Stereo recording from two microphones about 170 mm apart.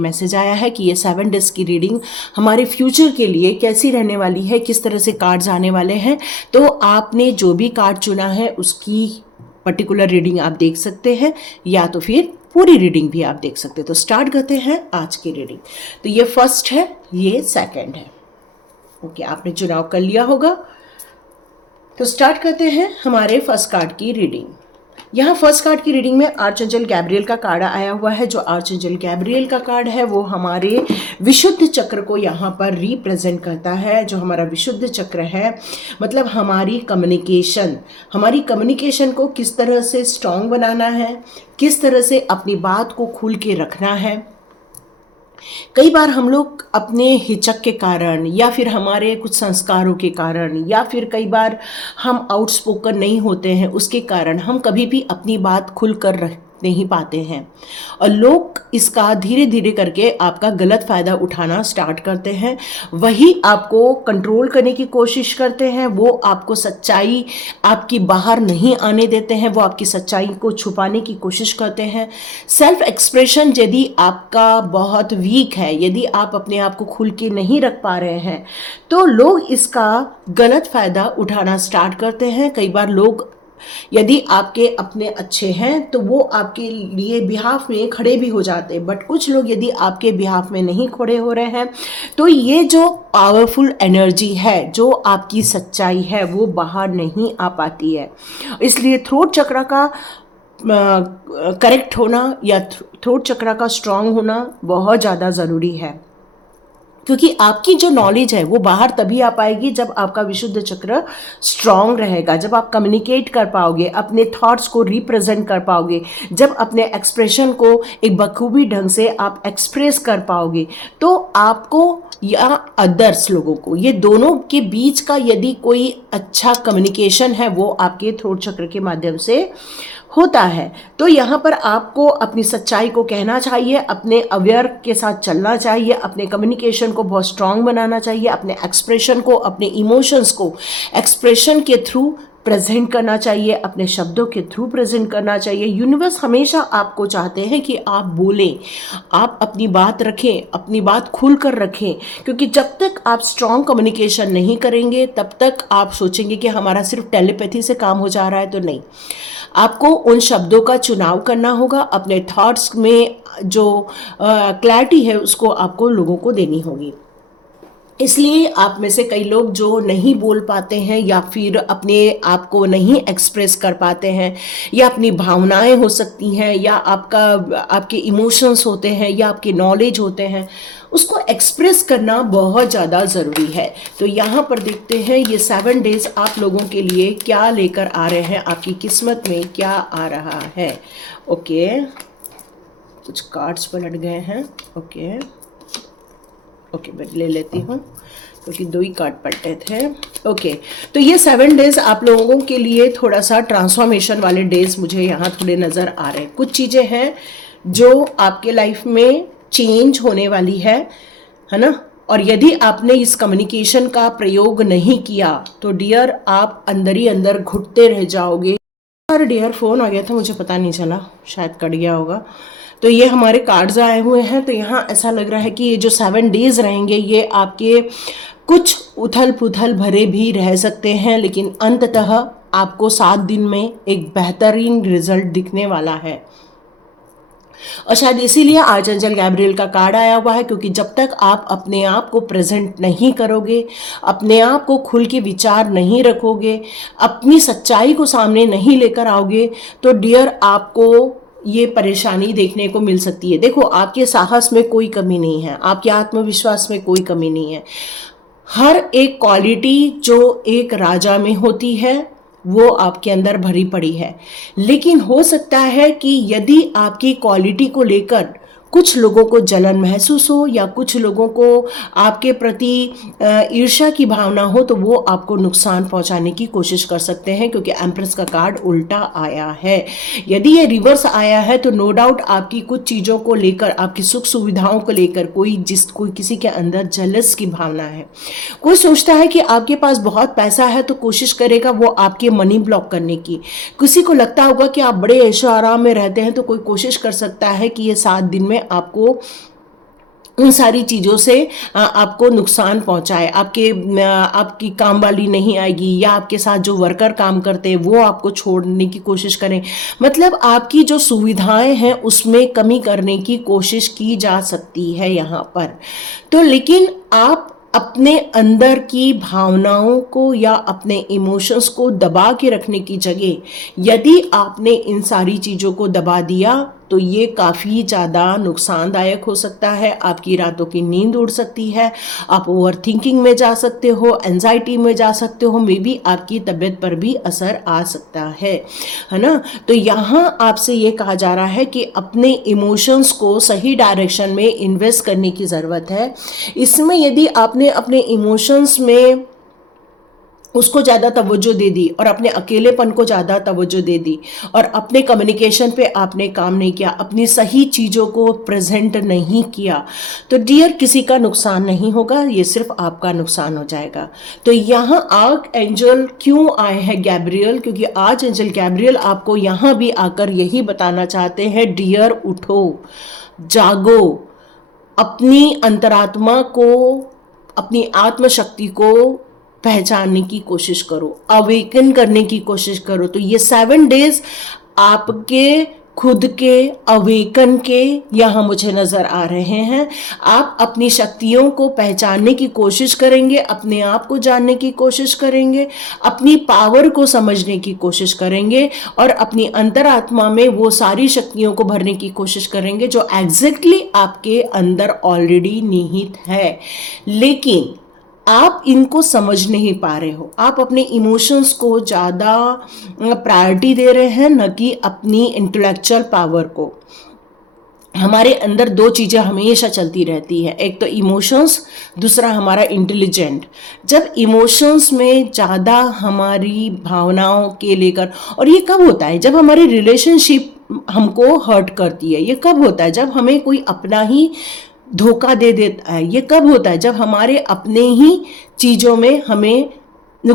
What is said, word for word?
Message आया है कि ये सेवन डेज की रीडिंग हमारे फ्यूचर के लिए कैसी रहने वाली है, किस तरह से कार्ड्स आने वाले हैं। तो आपने जो भी कार्ड चुना है उसकी पर्टिकुलर रीडिंग आप देख सकते हैं या तो फिर पूरी रीडिंग भी आप देख सकते हैं। तो स्टार्ट करते हैं आज की रीडिंग। तो ये फर्स्ट है, ये सेकंड है। ओके, आपने चुनाव कर लिया होगा। तो स्टार्ट करते हैं हमारे फर्स्ट कार्ड की रीडिंग। यहाँ फर्स्ट कार्ड की रीडिंग में आर्चएंजल गैब्रियल का कार्ड आया हुआ है। जो आर्चएंजल गैब्रियल का कार्ड है वो हमारे विशुद्ध चक्र को यहाँ पर रिप्रेजेंट करता है। जो हमारा विशुद्ध चक्र है मतलब हमारी कम्युनिकेशन, हमारी कम्युनिकेशन को किस तरह से स्ट्रॉन्ग बनाना है, किस तरह से अपनी बात को खुल के रखना है। कई बार हम लोग अपने हिचक के कारण या फिर हमारे कुछ संस्कारों के कारण या फिर कई बार हम आउटस्पोकन नहीं होते हैं, उसके कारण हम कभी भी अपनी बात खुल कर रख नहीं पाते हैं और लोग इसका धीरे धीरे करके आपका गलत फ़ायदा उठाना स्टार्ट करते हैं। वही आपको कंट्रोल करने की कोशिश करते हैं, वो आपको सच्चाई आपकी बाहर नहीं आने देते हैं, वो आपकी सच्चाई को छुपाने की कोशिश करते हैं। सेल्फ एक्सप्रेशन यदि आपका बहुत वीक है, यदि आप अपने आप को खुल के नहीं रख पा रहे हैं तो लोग इसका गलत फ़ायदा उठाना स्टार्ट करते हैं। कई बार लोग यदि आपके अपने अच्छे हैं तो वो आपके लिए बिहाफ में खड़े भी हो जाते हैं, बट कुछ लोग यदि आपके बिहाफ में नहीं खड़े हो रहे हैं तो ये जो पावरफुल एनर्जी है, जो आपकी सच्चाई है, वो बाहर नहीं आ पाती है। इसलिए थ्रोट चक्र का करेक्ट होना या थ्रोट चक्र का स्ट्रांग होना बहुत ज़्यादा ज़रूरी है, क्योंकि आपकी जो नॉलेज है वो बाहर तभी आ पाएगी जब आपका विशुद्ध चक्र स्ट्रांग रहेगा, जब आप कम्युनिकेट कर पाओगे, अपने थॉट्स को रिप्रेजेंट कर पाओगे, जब अपने एक्सप्रेशन को एक बखूबी ढंग से आप एक्सप्रेस कर पाओगे। तो आपको या अदर्स लोगों को, ये दोनों के बीच का यदि कोई अच्छा कम्युनिकेशन है वो आपके थ्रोट चक्र के माध्यम से होता है। तो यहाँ पर आपको अपनी सच्चाई को कहना चाहिए, अपने अवेयर के साथ चलना चाहिए, अपने कम्युनिकेशन को बहुत स्ट्रांग बनाना चाहिए, अपने एक्सप्रेशन को, अपने इमोशंस को एक्सप्रेशन के थ्रू प्रेजेंट करना चाहिए, अपने शब्दों के थ्रू प्रेजेंट करना चाहिए। यूनिवर्स हमेशा आपको चाहते हैं कि आप बोलें, आप अपनी बात रखें, अपनी बात खुल कर रखें, क्योंकि जब तक आप स्ट्रॉन्ग कम्युनिकेशन नहीं करेंगे तब तक आप सोचेंगे कि हमारा सिर्फ टेलीपैथी से काम हो जा रहा है। तो नहीं, आपको उन शब्दों का चुनाव करना होगा, अपने थॉट्स में जो क्लैरिटी है उसको आपको लोगों को देनी होगी। इसलिए आप में से कई लोग जो नहीं बोल पाते हैं या फिर अपने आप को नहीं एक्सप्रेस कर पाते हैं, या अपनी भावनाएं हो सकती हैं, या आपका आपके इमोशंस होते हैं, या आपके नॉलेज होते हैं, उसको एक्सप्रेस करना बहुत ज़्यादा ज़रूरी है। तो यहाँ पर देखते हैं ये सेवन डेज आप लोगों के लिए क्या लेकर आ रहे हैं, आपकी किस्मत में क्या आ रहा है। ओके, कुछ कार्ड्स पलट गए हैं। ओके ओके मैं ले लेती हूँ क्योंकि दो ही कार्ड पलटे थे। ओके, तो ये सेवन डेज आप लोगों के लिए थोड़ा सा ट्रांसफॉर्मेशन वाले डेज मुझे यहाँ थोड़े नज़र आ रहे हैं। कुछ चीज़ें हैं जो आपके लाइफ में चेंज होने वाली है है ना। और यदि आपने इस कम्युनिकेशन का प्रयोग नहीं किया तो डियर आप अंदर ही अंदर घुटते रह जाओगे। और डियर फ़ोन आ गया था, मुझे पता नहीं चला, शायद कट गया होगा। तो ये हमारे कार्ड्स आए हुए हैं। तो यहाँ ऐसा लग रहा है कि ये जो सेवन डेज रहेंगे ये आपके कुछ उथल पुथल भरे भी रह सकते हैं, लेकिन अंततः आपको सात दिन में एक बेहतरीन रिजल्ट दिखने वाला है। और शायद इसीलिए आर्चएंजल गैब्रियल का कार्ड आया हुआ है, क्योंकि जब तक आप अपने आप को प्रेजेंट नहीं करोगे, अपने आप को खुल के विचार नहीं रखोगे, अपनी सच्चाई को सामने नहीं लेकर आओगे, तो डियर आपको ये परेशानी देखने को मिल सकती है। देखो, आपके साहस में कोई कमी नहीं है, आपके आत्मविश्वास में कोई कमी नहीं है। हर एक क्वालिटी जो एक राजा में होती है वो आपके अंदर भरी पड़ी है। लेकिन हो सकता है कि यदि आपकी क्वालिटी को लेकर कुछ लोगों को जलन महसूस हो या कुछ लोगों को आपके प्रति ईर्ष्या की भावना हो, तो वो आपको नुकसान पहुंचाने की कोशिश कर सकते हैं, क्योंकि एम्प्रेस का कार्ड उल्टा आया है। यदि ये रिवर्स आया है तो नो डाउट आपकी कुछ चीज़ों को लेकर, आपकी सुख सुविधाओं को लेकर कोई जिस कोई किसी के अंदर जलस की भावना है। कोई सोचता है कि आपके पास बहुत पैसा है तो कोशिश करेगा वो आपके मनी ब्लॉक करने की। किसी को लगता होगा कि आप बड़े ऐशो आराम में रहते हैं तो कोई कोशिश कर सकता है कि ये सात दिन में आपको उन सारी चीज़ों से आपको नुकसान पहुंचाए। आपके आपकी काम वाली नहीं आएगी, या आपके साथ जो वर्कर काम करते हैं वो आपको छोड़ने की कोशिश करें। मतलब आपकी जो सुविधाएं हैं उसमें कमी करने की कोशिश की जा सकती है यहाँ पर। तो लेकिन आप अपने अंदर की भावनाओं को या अपने इमोशंस को दबा के रखने की जगह यदि आपने इन सारी चीज़ों को दबा दिया तो ये काफ़ी ज़्यादा नुकसानदायक हो सकता है। आपकी रातों की नींद उड़ सकती है, आप ओवर थिंकिंग में जा सकते हो, एंजाइटी में जा सकते हो, मे बी आपकी तबीयत पर भी असर आ सकता है, है ना। तो यहाँ आपसे ये कहा जा रहा है कि अपने इमोशंस को सही डायरेक्शन में इन्वेस्ट करने की ज़रूरत है। इसमें यदि आपने अपने इमोशंस में उसको ज़्यादा तवज्जो दे दी और अपने अकेलेपन को ज़्यादा तवज्जो दे दी और अपने कम्युनिकेशन पे आपने काम नहीं किया, अपनी सही चीज़ों को प्रेजेंट नहीं किया, तो डियर किसी का नुकसान नहीं होगा, ये सिर्फ आपका नुकसान हो जाएगा। तो यहाँ आर्क एंजल क्यों आए हैं गैब्रियल? क्योंकि आर्च एंजल गैब्रियल आपको यहाँ भी आकर यही बताना चाहते हैं, डियर उठो, जागो, अपनी अंतरात्मा को, अपनी आत्मशक्ति को पहचानने की कोशिश करो, अवेकन करने की कोशिश करो। तो ये सेवन डेज आपके खुद के अवेकन के यहाँ मुझे नज़र आ रहे हैं। आप अपनी शक्तियों को पहचानने की कोशिश करेंगे, अपने आप को जानने की कोशिश करेंगे, अपनी पावर को समझने की कोशिश करेंगे और अपनी अंतरात्मा में वो सारी शक्तियों को भरने की कोशिश करेंगे जो एग्जैक्टली आपके अंदर ऑलरेडी निहित है। लेकिन आप इनको समझ नहीं पा रहे हो, आप अपने इमोशंस को ज़्यादा प्रायोरिटी दे रहे हैं, न कि अपनी इंटेलेक्चुअल पावर को। हमारे अंदर दो चीज़ें हमेशा चलती रहती है, एक तो इमोशंस, दूसरा हमारा इंटेलिजेंट। जब इमोशंस में ज़्यादा हमारी भावनाओं के लेकर, और ये कब होता है? जब हमारी रिलेशनशिप हमको हर्ट करती है। ये कब होता है? जब हमें कोई अपना ही धोखा दे देता है। ये कब होता है? जब हमारे अपने ही चीज़ों में हमें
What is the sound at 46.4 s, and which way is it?
A woman's voice, 25° left (ahead or behind).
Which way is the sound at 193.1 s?
75° left (ahead or behind).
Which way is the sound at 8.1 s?
35° left (ahead or behind).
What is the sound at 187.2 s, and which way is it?
Speech, 55° left (ahead or behind).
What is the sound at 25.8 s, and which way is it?
A woman's voice, 40° left (ahead or behind).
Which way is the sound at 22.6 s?
50° left (ahead or behind).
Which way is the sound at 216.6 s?
45° left (ahead or behind).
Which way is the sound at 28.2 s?
30° left (ahead or behind).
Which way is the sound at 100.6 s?
45° left (ahead or behind).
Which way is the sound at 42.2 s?
20° left (ahead or behind).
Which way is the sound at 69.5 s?
45° left (ahead or behind).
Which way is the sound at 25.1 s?
70° left (ahead or behind).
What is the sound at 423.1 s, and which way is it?
Speech, 40° left (ahead or behind).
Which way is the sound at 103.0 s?
Centre (ahead or behind).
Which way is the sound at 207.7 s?
55° left (ahead or behind).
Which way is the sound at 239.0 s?
25° left (ahead or behind).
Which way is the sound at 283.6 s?
50° left (ahead or behind).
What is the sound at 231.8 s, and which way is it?
Speech, 30° left (ahead or behind).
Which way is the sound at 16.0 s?
60° left (ahead or behind).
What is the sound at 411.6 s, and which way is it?
Speech, 45° left (ahead or behind).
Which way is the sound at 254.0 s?
25° left (ahead or behind).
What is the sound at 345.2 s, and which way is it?
A woman's voice, 20° left (ahead or behind).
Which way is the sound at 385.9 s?
55° left (ahead or behind).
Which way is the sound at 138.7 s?
40° left (ahead or behind).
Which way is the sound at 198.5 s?
45° left (ahead or behind).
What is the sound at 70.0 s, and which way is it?
Speech, 15° left (ahead or behind).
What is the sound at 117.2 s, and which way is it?
Speech, 30° left (ahead or behind).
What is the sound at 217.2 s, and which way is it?
Speech, 30° left (ahead or behind).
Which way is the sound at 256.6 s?
40° left (ahead or behind).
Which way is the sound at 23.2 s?
45° left (ahead or behind).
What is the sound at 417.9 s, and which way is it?
Speech, 45° left (ahead or behind).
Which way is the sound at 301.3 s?
50° left (ahead or behind).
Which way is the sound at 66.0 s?
50° left (ahead or behind).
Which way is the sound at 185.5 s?
55° left (ahead or behind).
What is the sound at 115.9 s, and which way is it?
A woman's voice, 15° left (ahead or behind).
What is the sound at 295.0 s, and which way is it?
Speech, 25° left (ahead or behind).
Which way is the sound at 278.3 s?
40° left (ahead or behind).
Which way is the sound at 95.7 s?
15° left (ahead or behind).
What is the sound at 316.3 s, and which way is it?
Speech, 50° left (ahead or behind).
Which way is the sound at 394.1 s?
50° left (ahead or behind).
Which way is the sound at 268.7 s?
25° left (ahead or behind).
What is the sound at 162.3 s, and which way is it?
Speech, 40° left (ahead or behind).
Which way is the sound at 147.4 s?
35° left (ahead or behind).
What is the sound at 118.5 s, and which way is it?
A woman's voice, 15° left (ahead or behind).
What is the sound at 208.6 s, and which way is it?
A woman's voice, 65° left (ahead or behind).